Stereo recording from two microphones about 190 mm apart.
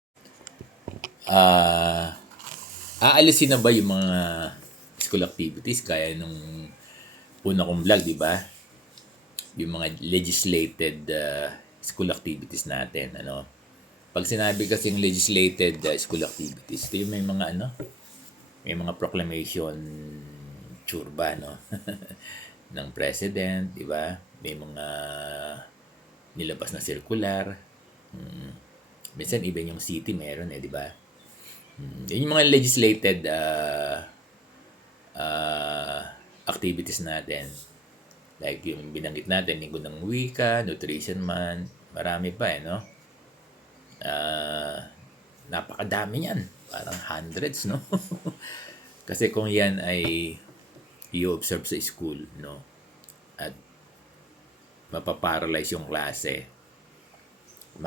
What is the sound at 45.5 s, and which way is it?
Speech, 20° left (ahead or behind).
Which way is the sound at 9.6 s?
20° left (ahead or behind).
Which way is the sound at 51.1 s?
15° left (ahead or behind).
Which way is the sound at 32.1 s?
15° left (ahead or behind).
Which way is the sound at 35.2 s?
15° left (ahead or behind).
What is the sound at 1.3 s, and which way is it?
Speech, 20° left (ahead or behind).